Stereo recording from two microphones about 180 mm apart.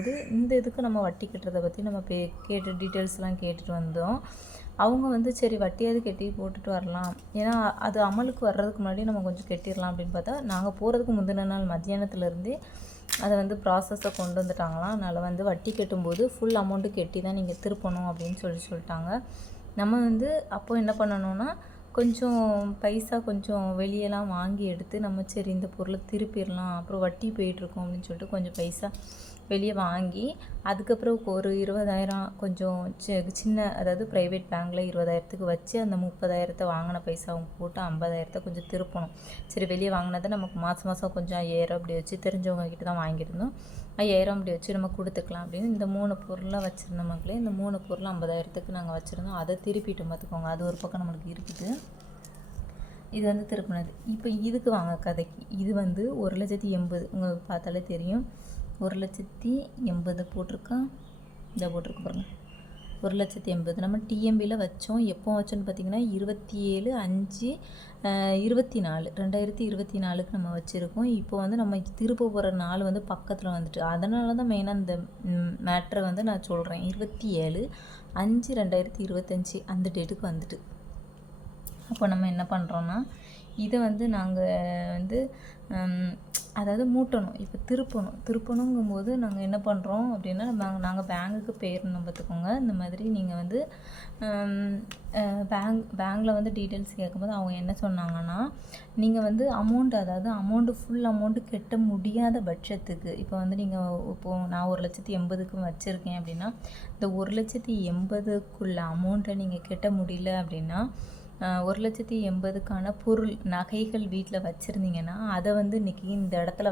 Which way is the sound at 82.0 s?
5° left (ahead or behind).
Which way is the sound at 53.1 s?
10° left (ahead or behind).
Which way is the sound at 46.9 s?
15° left (ahead or behind).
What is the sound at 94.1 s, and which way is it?
A woman's voice, 5° left (ahead or behind).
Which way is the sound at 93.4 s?
Centre (ahead or behind).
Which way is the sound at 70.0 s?
20° left (ahead or behind).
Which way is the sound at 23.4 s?
10° left (ahead or behind).